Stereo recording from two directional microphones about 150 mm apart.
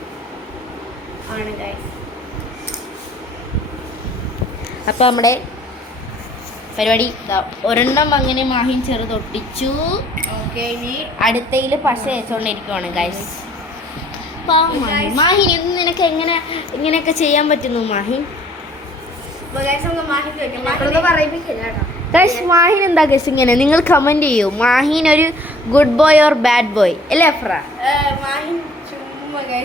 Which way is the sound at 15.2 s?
25° left (ahead or behind).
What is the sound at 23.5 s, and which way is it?
A woman's voice, 10° left (ahead or behind).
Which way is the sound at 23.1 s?
20° left (ahead or behind).